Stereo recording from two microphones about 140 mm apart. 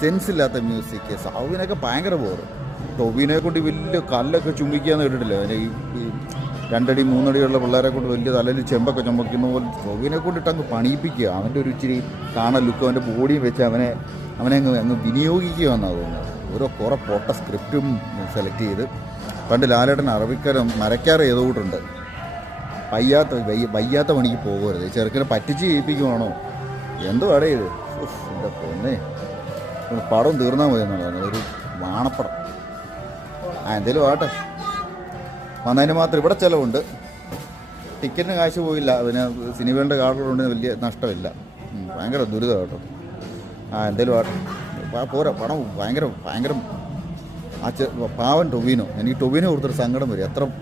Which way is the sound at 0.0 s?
20° right (ahead or behind).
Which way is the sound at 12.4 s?
20° right (ahead or behind).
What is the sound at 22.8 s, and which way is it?
A man's voice, 20° right (ahead or behind).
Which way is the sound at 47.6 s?
20° right (ahead or behind).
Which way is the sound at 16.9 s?
20° right (ahead or behind).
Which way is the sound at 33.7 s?
20° right (ahead or behind).